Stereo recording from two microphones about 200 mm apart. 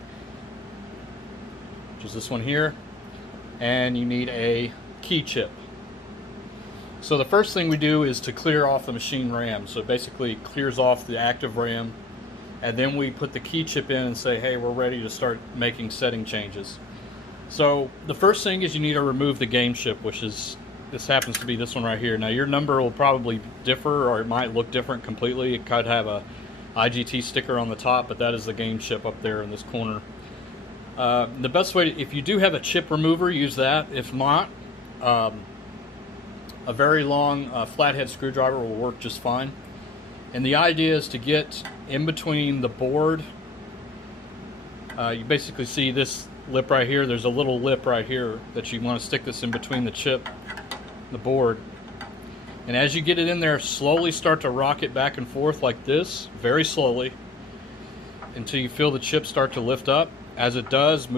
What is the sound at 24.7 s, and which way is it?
Speech, 5° right (ahead or behind).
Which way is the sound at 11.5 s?
30° left (ahead or behind).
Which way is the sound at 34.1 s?
30° left (ahead or behind).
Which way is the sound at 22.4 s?
20° left (ahead or behind).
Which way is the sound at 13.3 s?
90° left.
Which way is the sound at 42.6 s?
30° left (ahead or behind).